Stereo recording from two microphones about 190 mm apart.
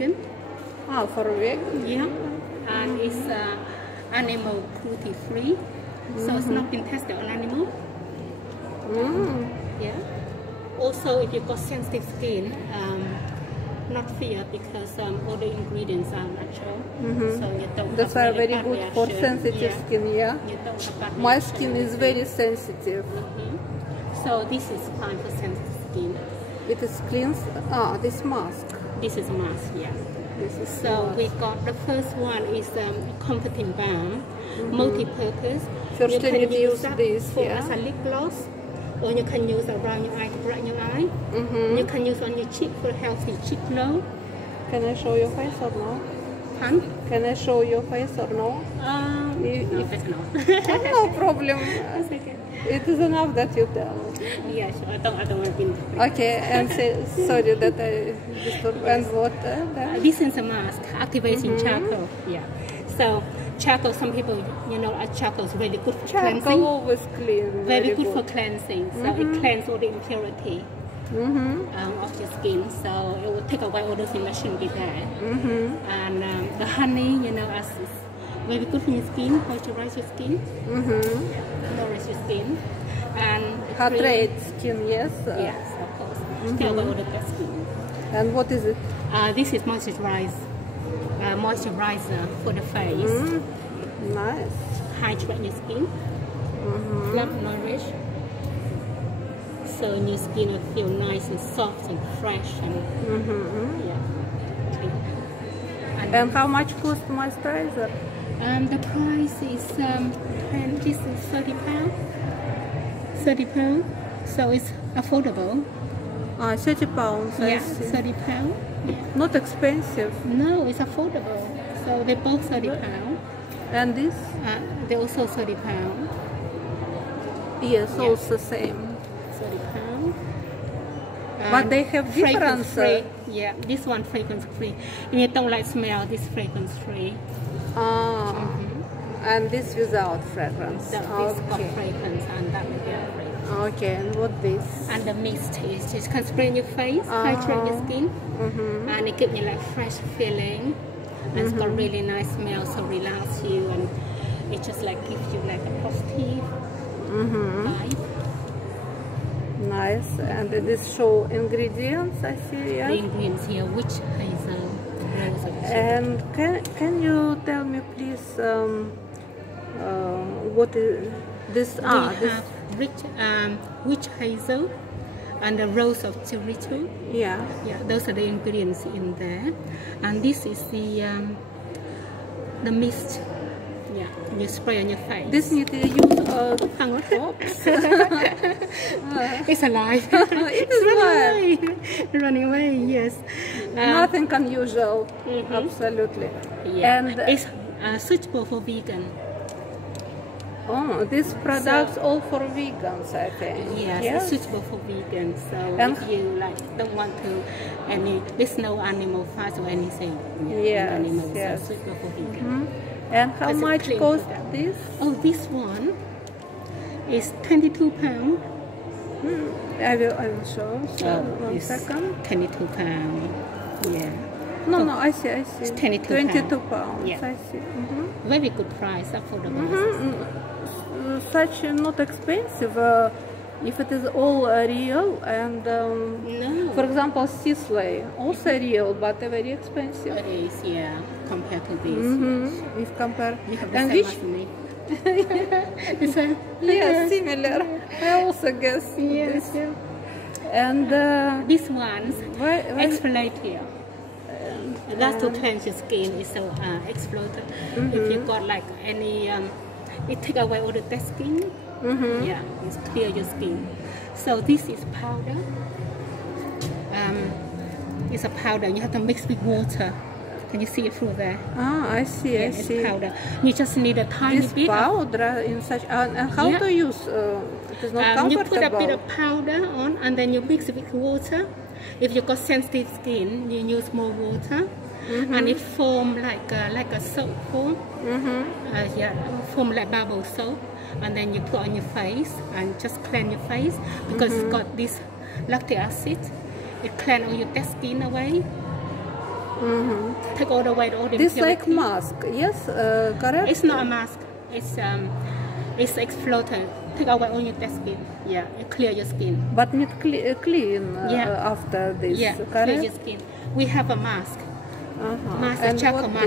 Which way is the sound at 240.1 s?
55° right (ahead or behind).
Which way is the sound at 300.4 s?
65° right (ahead or behind).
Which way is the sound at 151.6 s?
50° right (ahead or behind).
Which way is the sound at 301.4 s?
15° left (ahead or behind).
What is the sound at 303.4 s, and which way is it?
A woman's voice, 65° right (ahead or behind).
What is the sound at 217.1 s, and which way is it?
A woman's voice, 65° right (ahead or behind).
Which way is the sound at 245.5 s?
60° right (ahead or behind).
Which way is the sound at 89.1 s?
40° right (ahead or behind).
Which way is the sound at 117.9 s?
60° right (ahead or behind).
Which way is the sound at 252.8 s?
50° right (ahead or behind).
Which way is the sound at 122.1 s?
65° right (ahead or behind).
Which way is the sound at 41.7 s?
40° right (ahead or behind).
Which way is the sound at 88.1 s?
15° left (ahead or behind).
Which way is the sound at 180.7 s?
55° right (ahead or behind).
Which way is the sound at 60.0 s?
50° right (ahead or behind).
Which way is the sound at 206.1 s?
55° right (ahead or behind).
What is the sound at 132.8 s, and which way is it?
Speech, 65° right (ahead or behind).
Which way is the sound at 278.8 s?
65° right (ahead or behind).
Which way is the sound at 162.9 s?
50° right (ahead or behind).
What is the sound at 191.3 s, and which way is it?
A woman's voice, 55° right (ahead or behind).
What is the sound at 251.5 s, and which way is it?
A woman's voice, 60° right (ahead or behind).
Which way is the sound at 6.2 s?
45° right (ahead or behind).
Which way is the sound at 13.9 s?
40° right (ahead or behind).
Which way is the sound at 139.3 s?
5° left (ahead or behind).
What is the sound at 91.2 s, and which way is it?
Speech, 45° right (ahead or behind).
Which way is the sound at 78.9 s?
35° right (ahead or behind).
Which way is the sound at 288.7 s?
70° right (ahead or behind).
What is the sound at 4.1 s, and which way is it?
Speech, 55° right (ahead or behind).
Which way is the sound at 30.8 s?
45° right (ahead or behind).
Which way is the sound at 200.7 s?
5° left (ahead or behind).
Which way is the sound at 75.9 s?
40° right (ahead or behind).